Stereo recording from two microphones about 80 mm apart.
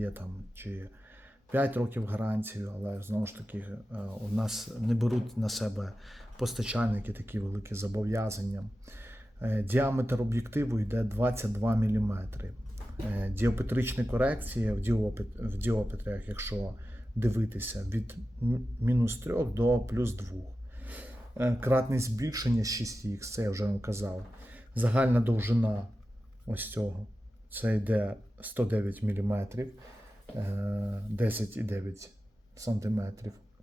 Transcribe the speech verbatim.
є там чи п'ять років гарантію, але знову ж таки у нас не беруть на себе постачальники такі великі зобов'язання. Діаметр об'єктиву йде двадцять два міліметри. Діопетричні корекції в, діопет, в діопетріях, якщо дивитися, від мінус трьох до плюс двох. Кратність збільшення шість ікс, це я вже вам казав. Загальна довжина ось цього, це йде сто дев'ять міліметрів, десять цілих дев'ять сантиметрів.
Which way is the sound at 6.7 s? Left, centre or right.
Centre.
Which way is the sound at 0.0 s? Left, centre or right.
Right.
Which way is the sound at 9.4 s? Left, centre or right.
Right.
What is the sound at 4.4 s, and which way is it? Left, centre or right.
Speech, centre.